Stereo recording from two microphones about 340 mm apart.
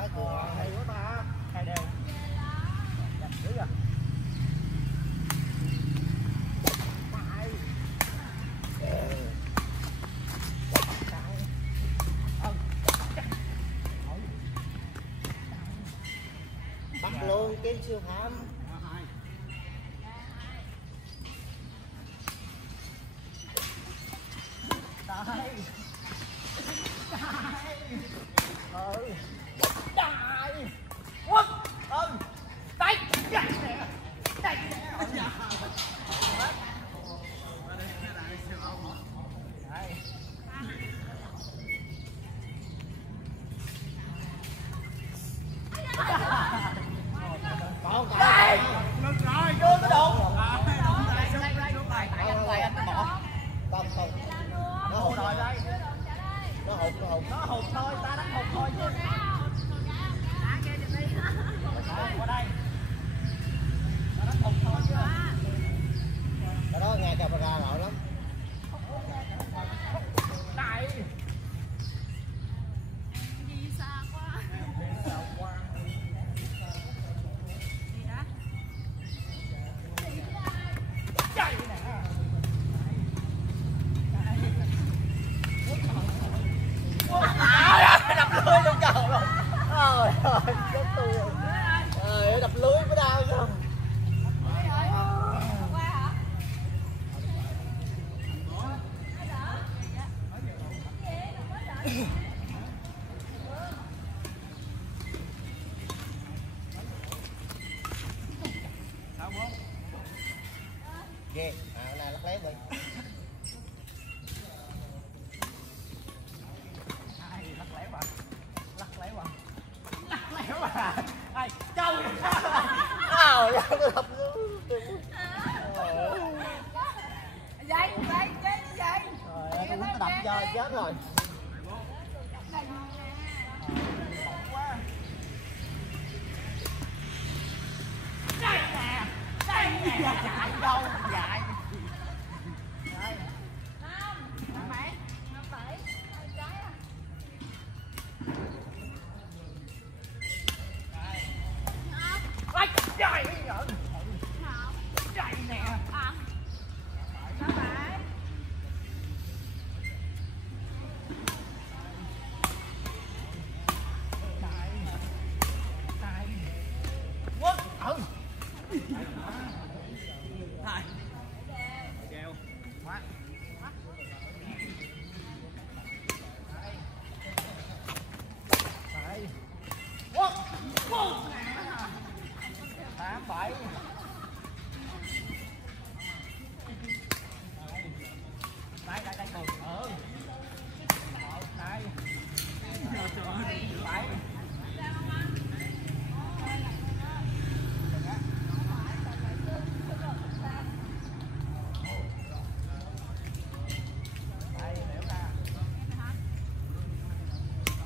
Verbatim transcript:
Hay quá ta. Hai đèn. Dữ à. Bắt luôn cái siêu hàm. Đây. Ừ. Đây. Quất. Ừ. Đây. Đây nè. Đây nè. Ở nhà. Đây. Còn đây. Được rồi, vô cái đụng. Đúng rồi, đúng rồi, đúng rồi. Tại anh tay anh nó bỏ. Còn còn. Nó hụt rồi đây. Nó hụt, nó hụt. Nó hụt thôi, ta đánh hụt thôi chứ. Qua đây. Ta đánh hụt thôi chứ. Cái đó nghe camera lỗi lắm. Đây. Đi xa quá. Xa quá. Đi đó. Chạy nè. Đập lưới trong trời rồi. Trời ơi, chết tôi rồi. Trời ơi, đập lưới mới đau sao. Ghê, à cái này lắc lép đi. Ai lắc lép à? Lắc lép à? Lắc lép à? Ai trời. Ào, ra tôi đập luôn. Dậy, dậy, dậy, dậy. Trời ơi, tôi muốn đập cho chết rồi. Quá. Đây nè. Đây nè, chạy đâu chạy. Đây. Năm bảy, năm bảy, hai trái à. Đây. Ây, trời ơi nhận. Chạy nè. À. Sáu bảy. Đây. Đây. Quất. Ừ. Thôi. Kêu. Quá. Quá. Đây. Đây. Quất. Quất. Tám bảy. Đây đây đây còn. Ừ. Đây. Bảy.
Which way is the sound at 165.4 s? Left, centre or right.
Centre.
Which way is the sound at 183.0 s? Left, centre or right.
Centre.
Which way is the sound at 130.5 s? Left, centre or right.
Centre.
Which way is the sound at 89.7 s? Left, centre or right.
Centre.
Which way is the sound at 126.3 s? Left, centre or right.
Centre.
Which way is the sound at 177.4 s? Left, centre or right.
Centre.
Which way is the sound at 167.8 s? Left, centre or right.
Centre.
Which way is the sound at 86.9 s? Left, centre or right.
Centre.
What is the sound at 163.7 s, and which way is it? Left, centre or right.
Music, centre.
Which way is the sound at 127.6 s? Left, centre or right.
Centre.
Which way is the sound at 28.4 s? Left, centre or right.
Centre.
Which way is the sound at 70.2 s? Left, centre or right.
Centre.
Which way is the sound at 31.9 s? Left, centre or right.
Centre.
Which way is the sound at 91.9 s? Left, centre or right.
Centre.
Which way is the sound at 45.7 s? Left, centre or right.
Centre.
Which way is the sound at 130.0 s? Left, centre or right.
Centre.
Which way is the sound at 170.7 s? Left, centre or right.
Centre.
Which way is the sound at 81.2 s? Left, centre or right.
Centre.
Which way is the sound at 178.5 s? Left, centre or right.
Centre.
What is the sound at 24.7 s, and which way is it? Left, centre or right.
Chop, centre.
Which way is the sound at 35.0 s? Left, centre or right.
Centre.